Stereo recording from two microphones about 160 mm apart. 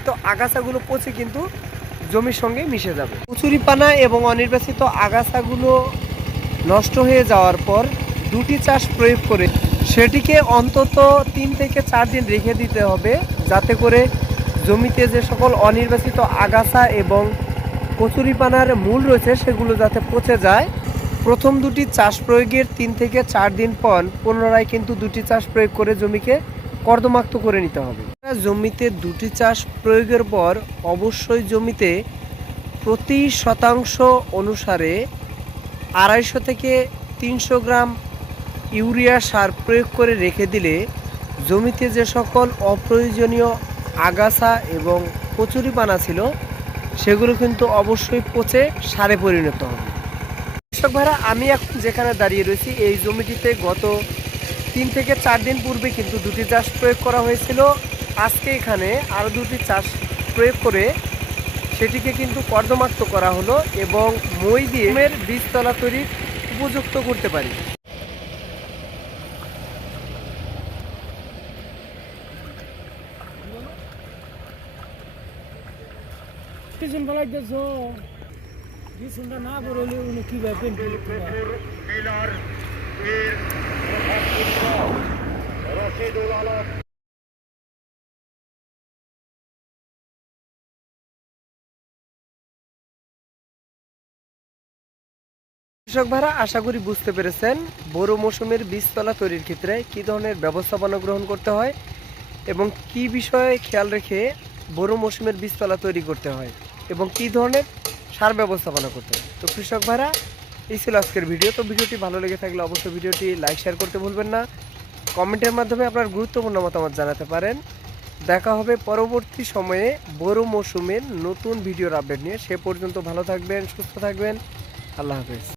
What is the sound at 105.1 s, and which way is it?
Speech, 5° left (ahead or behind).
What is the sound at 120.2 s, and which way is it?
Speech, 10° right (ahead or behind).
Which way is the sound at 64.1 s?
30° left (ahead or behind).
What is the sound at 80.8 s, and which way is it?
Speech, 80° right.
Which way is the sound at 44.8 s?
15° right (ahead or behind).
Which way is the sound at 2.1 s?
10° right (ahead or behind).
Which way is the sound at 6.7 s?
Centre (ahead or behind).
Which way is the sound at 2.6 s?
10° left (ahead or behind).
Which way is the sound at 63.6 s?
30° left (ahead or behind).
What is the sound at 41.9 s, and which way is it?
Speech, centre (ahead or behind).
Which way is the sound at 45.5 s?
5° left (ahead or behind).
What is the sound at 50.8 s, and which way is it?
Speech, centre (ahead or behind).